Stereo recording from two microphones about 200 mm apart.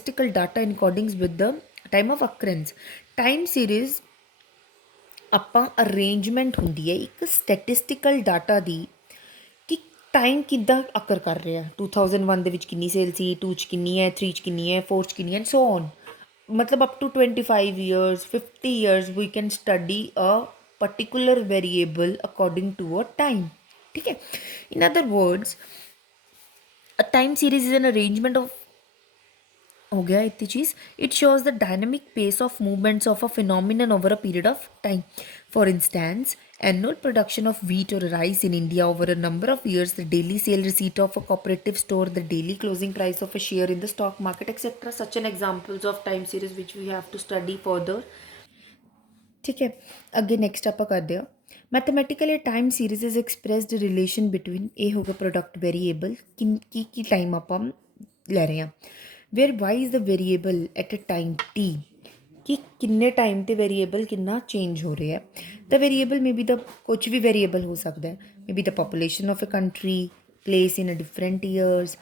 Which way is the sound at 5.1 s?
45° left (ahead or behind).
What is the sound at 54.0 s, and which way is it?
A woman's voice, 45° left (ahead or behind).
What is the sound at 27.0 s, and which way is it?
A woman's voice, 55° left (ahead or behind).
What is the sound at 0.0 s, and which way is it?
Speech, 50° left (ahead or behind).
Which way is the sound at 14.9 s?
50° left (ahead or behind).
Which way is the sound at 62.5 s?
30° left (ahead or behind).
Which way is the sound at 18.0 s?
35° left (ahead or behind).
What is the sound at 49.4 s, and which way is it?
A woman's voice, 40° left (ahead or behind).